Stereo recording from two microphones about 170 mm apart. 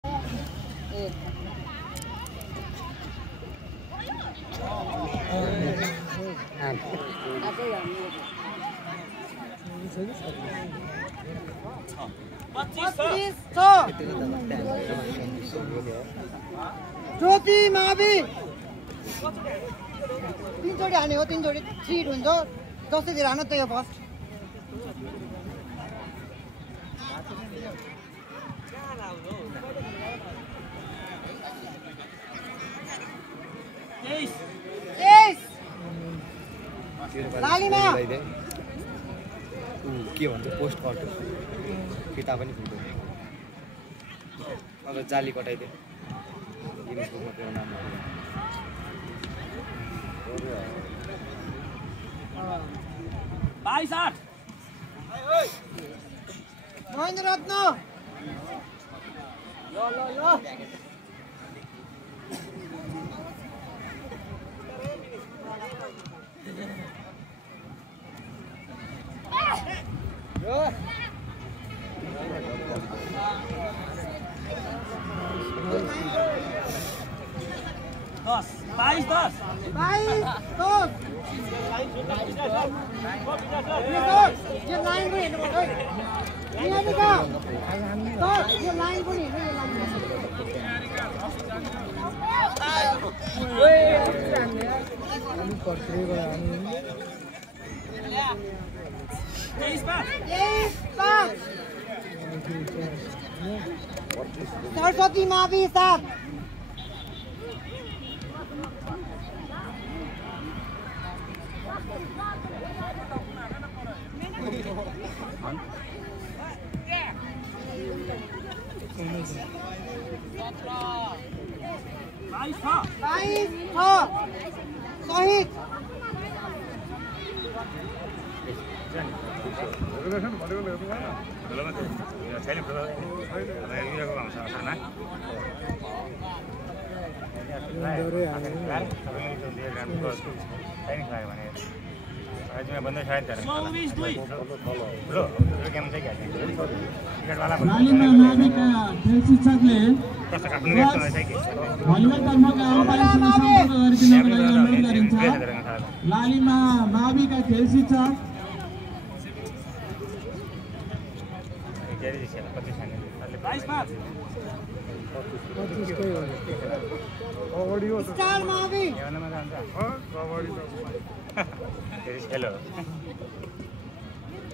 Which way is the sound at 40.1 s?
90° right.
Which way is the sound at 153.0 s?
10° right (ahead or behind).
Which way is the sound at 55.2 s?
40° right (ahead or behind).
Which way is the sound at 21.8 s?
25° right (ahead or behind).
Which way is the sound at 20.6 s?
20° right (ahead or behind).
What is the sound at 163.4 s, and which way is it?
Speech, 15° left (ahead or behind).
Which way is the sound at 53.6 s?
10° left (ahead or behind).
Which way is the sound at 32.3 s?
55° right (ahead or behind).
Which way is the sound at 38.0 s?
70° right (ahead or behind).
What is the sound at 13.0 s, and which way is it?
Speech, centre (ahead or behind).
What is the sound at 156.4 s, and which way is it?
A man's voice, 15° right (ahead or behind).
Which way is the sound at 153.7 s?
Centre (ahead or behind).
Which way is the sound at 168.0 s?
10° right (ahead or behind).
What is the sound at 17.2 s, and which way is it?
Speech, 10° left (ahead or behind).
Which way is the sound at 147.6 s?
10° right (ahead or behind).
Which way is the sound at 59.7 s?
40° right (ahead or behind).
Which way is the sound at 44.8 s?
90° right.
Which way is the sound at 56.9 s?
25° left (ahead or behind).